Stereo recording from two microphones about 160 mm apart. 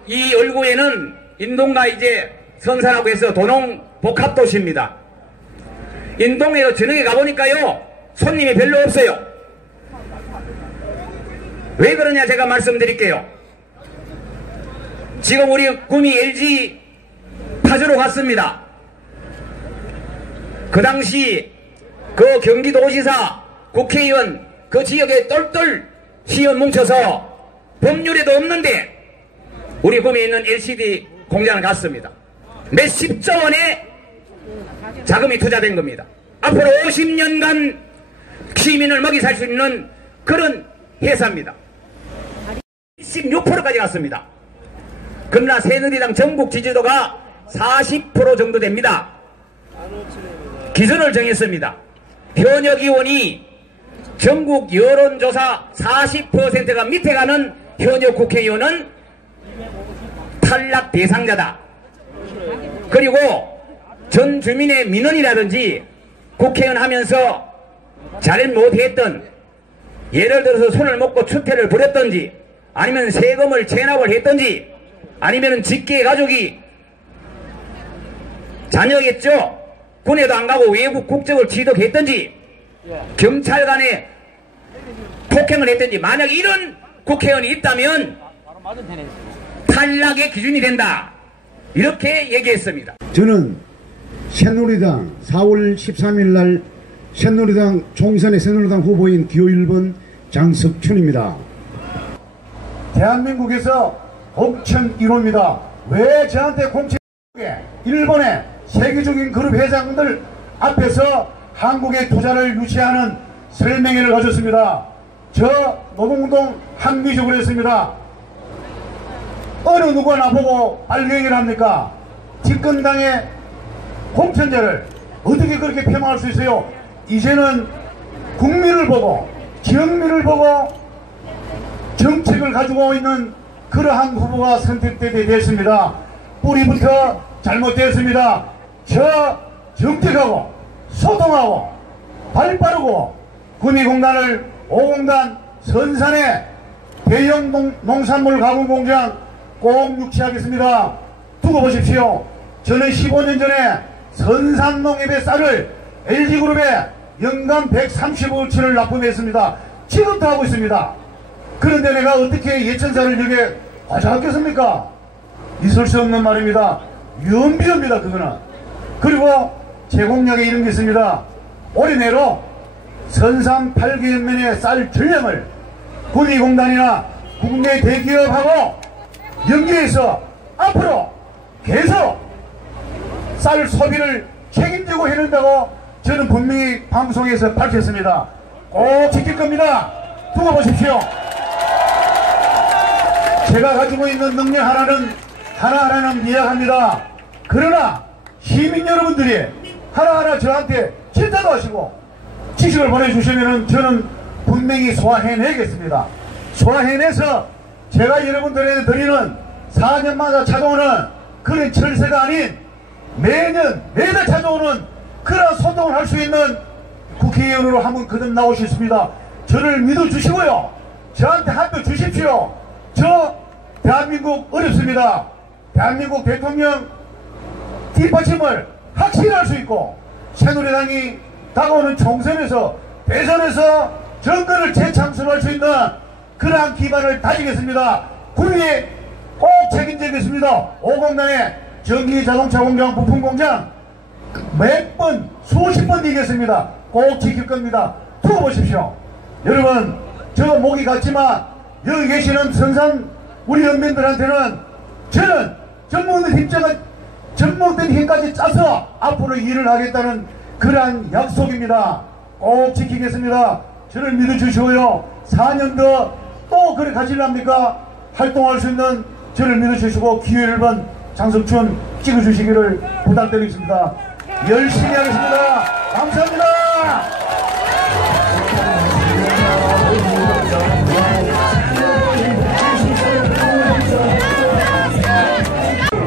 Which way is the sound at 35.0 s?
15° right (ahead or behind).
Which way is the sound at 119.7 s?
20° right (ahead or behind).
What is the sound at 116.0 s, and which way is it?
A man's voice, 20° right (ahead or behind).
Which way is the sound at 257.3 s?
20° right (ahead or behind).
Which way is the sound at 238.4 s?
20° right (ahead or behind).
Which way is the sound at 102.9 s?
20° right (ahead or behind).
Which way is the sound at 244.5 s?
20° right (ahead or behind).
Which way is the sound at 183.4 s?
15° right (ahead or behind).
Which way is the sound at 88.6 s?
30° right (ahead or behind).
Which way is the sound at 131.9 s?
20° right (ahead or behind).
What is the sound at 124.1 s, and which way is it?
A man's voice, 20° right (ahead or behind).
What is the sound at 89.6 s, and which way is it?
A man's voice, 15° right (ahead or behind).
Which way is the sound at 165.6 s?
20° right (ahead or behind).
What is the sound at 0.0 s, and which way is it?
A man's voice, 15° right (ahead or behind).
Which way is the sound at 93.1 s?
50° right (ahead or behind).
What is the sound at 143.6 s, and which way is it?
A man's voice, 20° right (ahead or behind).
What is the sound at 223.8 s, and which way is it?
A man's voice, 15° right (ahead or behind).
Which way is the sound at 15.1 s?
15° right (ahead or behind).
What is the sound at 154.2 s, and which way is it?
A man's voice, 20° right (ahead or behind).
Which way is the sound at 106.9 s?
20° right (ahead or behind).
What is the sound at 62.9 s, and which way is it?
A man's voice, 15° right (ahead or behind).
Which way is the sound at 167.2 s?
20° right (ahead or behind).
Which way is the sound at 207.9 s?
15° right (ahead or behind).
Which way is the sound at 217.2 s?
15° right (ahead or behind).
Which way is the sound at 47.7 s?
15° right (ahead or behind).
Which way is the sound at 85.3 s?
15° right (ahead or behind).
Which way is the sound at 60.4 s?
15° right (ahead or behind).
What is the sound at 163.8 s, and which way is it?
A man's voice, 15° right (ahead or behind).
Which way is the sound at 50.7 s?
15° right (ahead or behind).